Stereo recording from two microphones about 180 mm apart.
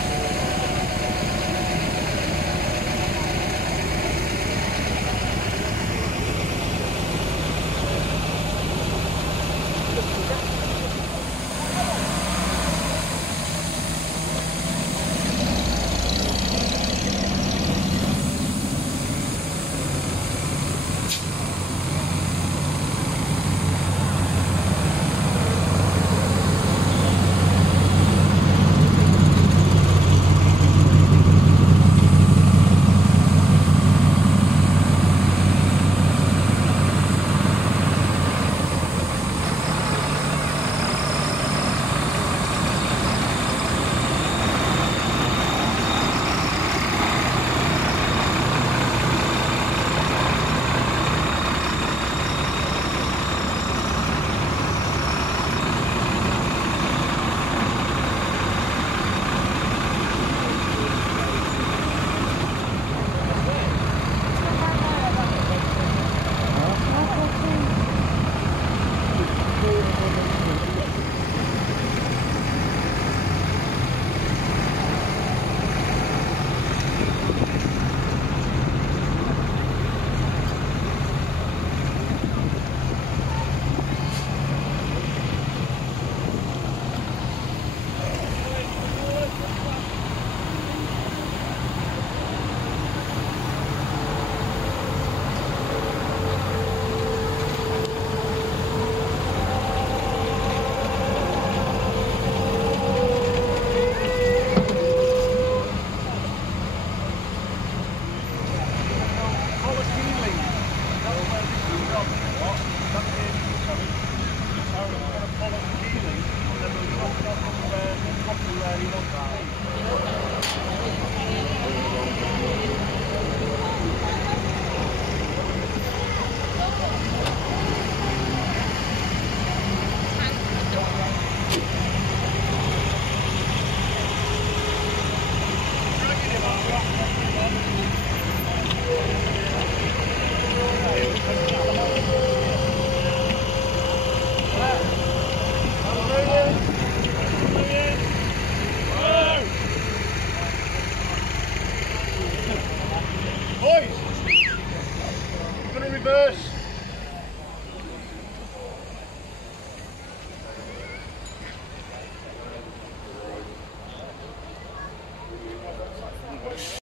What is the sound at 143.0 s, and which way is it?
Light engine, 40° left (ahead or behind).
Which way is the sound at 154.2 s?
60° right (ahead or behind).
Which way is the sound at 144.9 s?
40° left (ahead or behind).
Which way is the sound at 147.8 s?
55° left (ahead or behind).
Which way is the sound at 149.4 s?
60° left (ahead or behind).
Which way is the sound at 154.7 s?
60° left (ahead or behind).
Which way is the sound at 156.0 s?
5° right (ahead or behind).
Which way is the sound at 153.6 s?
60° right (ahead or behind).